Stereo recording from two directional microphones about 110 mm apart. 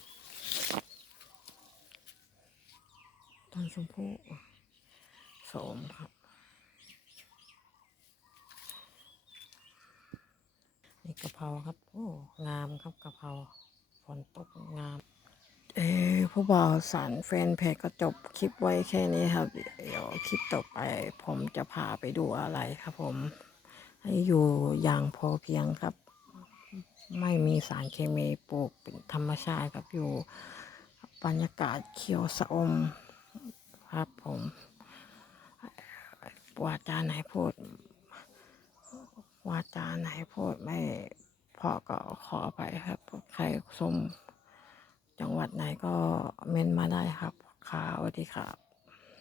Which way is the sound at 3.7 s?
20° left (ahead or behind).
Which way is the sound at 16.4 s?
30° left (ahead or behind).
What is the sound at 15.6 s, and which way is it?
Speech, 25° left (ahead or behind).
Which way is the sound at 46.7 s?
45° left (ahead or behind).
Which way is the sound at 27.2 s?
45° left (ahead or behind).